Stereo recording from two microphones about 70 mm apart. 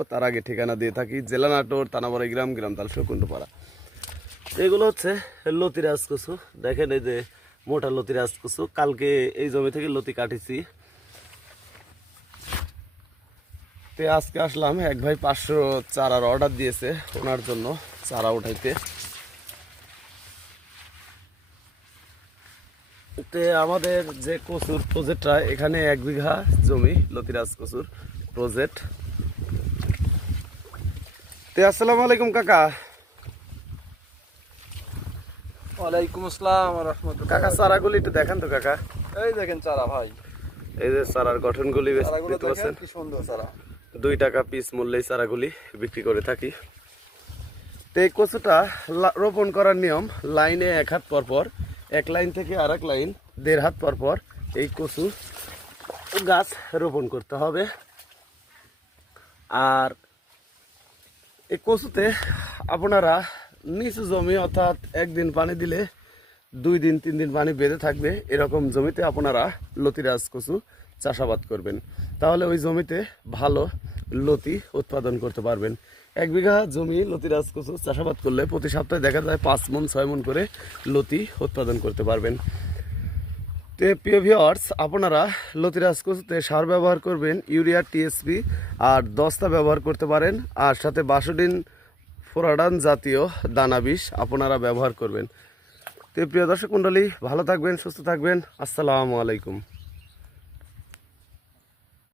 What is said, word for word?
তার আগে ঠিকানা দিয়ে থাকি জেলা নাটোর থানাবাড়ি গ্রাম গ্রাম তালশো কুণ্ডুপাড়া। এগুলো হচ্ছে লতিরাজ কচু, দেখেন এই যে মোটা লতিরাজ কচু, কালকে এই জমি থেকে লতি কাটিছি। তো আজকে আসলাম, এক ভাই পাঁচশো চারার অর্ডার দিয়েছে ওনার জন্য চারা উঠাইতে। তো আমাদের যে কচুর প্রজেক্টটা, এখানে এক বিঘা জমি লতিরাজ কচুর প্রজেক্ট। তো আসসালামু আলাইকুম কাকা। ওয়ালাইকুম আসসালাম রাহমাতুল্লাহ। কাকা চারাগুলি একটু দেখান তো কাকা। এই দেখেন চারা ভাই, এই যে চারার গঠনগুলি দেখতে পাচ্ছেন, কি সুন্দর চারা। দুই টাকা পিস মূল্যে চারাগুলি বিক্রি করে থাকি। তো এই কচুটা রোপণ করার নিয়ম, লাইনে এক হাত পর পর, এক লাইন থেকে আর এক লাইন দেড় হাত পর পর এই কচু গাছ রোপণ করতে হবে। আর এই কচুতে আপনারা নিচু জমি, অর্থাৎ একদিন পানি দিলে দুই দিন তিন দিন পানি বেঁধে থাকবে, এরকম জমিতে আপনারা লতিরাজ কচু চাষাবাদ করবেন, তাহলে ওই জমিতে ভালো লতি উৎপাদন করতে পারবেন। এক বিঘা জমি লতিরাজ কচু চাষাবাদ করলে প্রতি সপ্তাহে দেখা যায় পাঁচ মন ছয় মন করে লতি উৎপাদন করতে পারবেন। তো প্রিয় ভিউয়ার্স, আপনারা লতিরাজ কচুতে সার ব্যবহার করবেন ইউরিয়া, টিএসপি আর দস্তা ব্যবহার করতে পারেন, আর সাথে বাসোডিন, ফোরাডান জাতীয় দানা বিষ আপনারা ব্যবহার করবেন। তো প্রিয় দর্শক মণ্ডলী, ভালো থাকবেন, সুস্থ থাকবেন, আসসালামু আলাইকুম।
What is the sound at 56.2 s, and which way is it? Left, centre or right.
Speech, left.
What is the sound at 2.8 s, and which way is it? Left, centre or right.
Speech, right.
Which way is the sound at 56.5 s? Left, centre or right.
Left.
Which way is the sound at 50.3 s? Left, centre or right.
Left.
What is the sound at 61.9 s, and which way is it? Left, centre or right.
Speech, left.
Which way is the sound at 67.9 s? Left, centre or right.
Left.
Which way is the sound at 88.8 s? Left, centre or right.
Left.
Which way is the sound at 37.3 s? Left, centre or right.
Left.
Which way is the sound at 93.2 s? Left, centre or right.
Left.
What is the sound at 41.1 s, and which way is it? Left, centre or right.
Speech, centre.